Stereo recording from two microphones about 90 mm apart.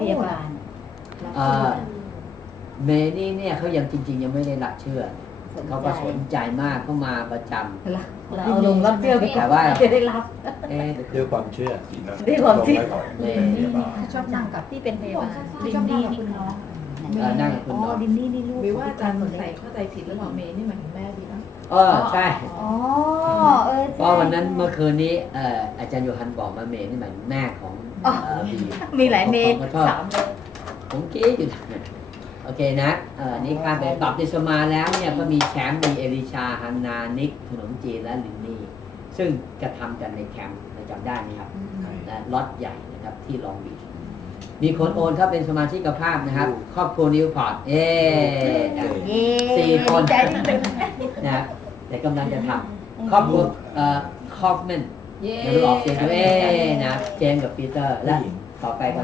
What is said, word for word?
พยาบาลเมนี่เนี่ยเขายังจริงๆยังไม่ได้รับเชื่อเขาก็สนใจมากเขามาประจำเราลงรับเชื่อแต่ว่าจะได้รับด้วยความเชื่อด้วยความเชื่อชอบนั่งกับที่เป็นพยาบาลลินดี้คุณน้องนั่งกับคุณน้องลินดี้นี่ลูกหรือว่าอาจารย์สงสัยเข้าใจผิดแล้วบอกเมนี่หมายถึงแม่ดีนะเออใช่อ๋อเออเพราะวันนั้นเมื่อคืนนี้อาจารย์โยฮันบอกมาเมนี่หมายถึงแม่ของมีหลายเมนสามเลยผมคิดอยู่โอเคนะเออนี่ข้ามไปบัพติศมาแล้วเนี่ยก็มีแชมป์มีเอลิชาฮันนานิกขนมจีนและลินนี่ซึ่งกระทำกันในแคมป์จำได้ไหมครับและล็อตใหญ่นะครับที่ลองบีชมีคนโอนเข้าเป็นสมาชิกภาพนะครับครอบครัวนิวพอร์ตเอ๊สี่คนนะครับแต่กำลังจะทำครอบครัวคอฟแมนไม่รู้ออกเสียงเอ๊นะเจมส์กับปีเตอร์และต่อไป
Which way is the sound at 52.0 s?
15° right (ahead or behind).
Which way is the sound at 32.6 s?
5° left (ahead or behind).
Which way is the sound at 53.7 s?
Centre (ahead or behind).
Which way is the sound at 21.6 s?
25° left (ahead or behind).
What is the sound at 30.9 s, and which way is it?
Speech, centre (ahead or behind).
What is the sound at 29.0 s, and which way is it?
A woman's voice, 20° left (ahead or behind).